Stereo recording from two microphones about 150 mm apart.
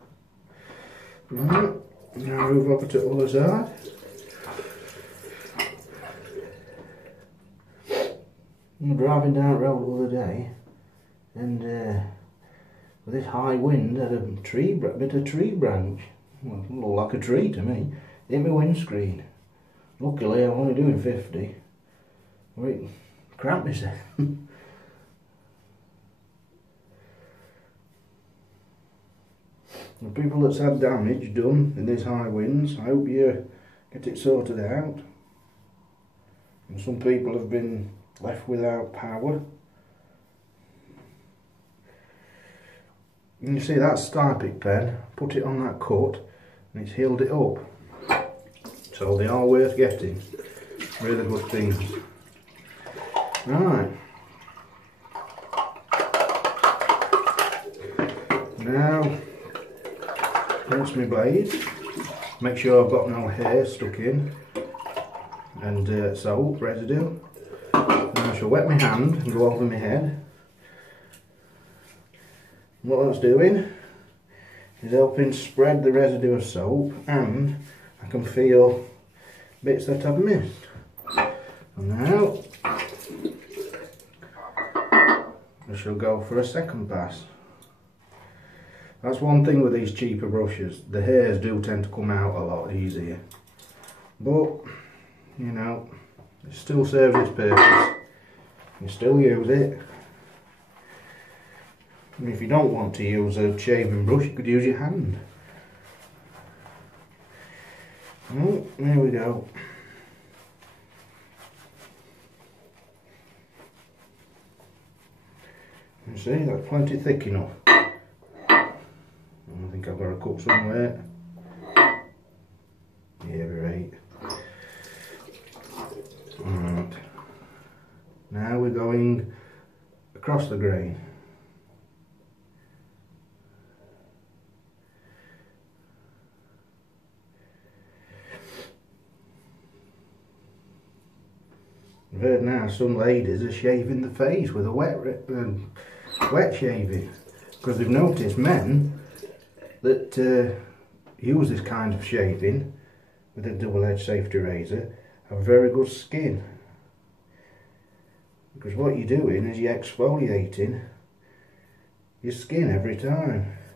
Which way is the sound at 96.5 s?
5° left (ahead or behind).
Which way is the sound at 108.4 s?
5° left (ahead or behind).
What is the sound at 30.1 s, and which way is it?
Speech, 5° left (ahead or behind).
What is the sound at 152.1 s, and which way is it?
Speech, 15° left (ahead or behind).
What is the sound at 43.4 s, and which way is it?
Speech, centre (ahead or behind).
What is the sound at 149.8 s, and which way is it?
Speech, centre (ahead or behind).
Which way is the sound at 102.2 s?
5° left (ahead or behind).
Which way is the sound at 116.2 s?
5° left (ahead or behind).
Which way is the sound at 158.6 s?
10° left (ahead or behind).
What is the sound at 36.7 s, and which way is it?
Speech, 5° left (ahead or behind).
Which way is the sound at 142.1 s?
15° left (ahead or behind).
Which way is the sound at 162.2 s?
10° left (ahead or behind).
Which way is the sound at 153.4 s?
10° left (ahead or behind).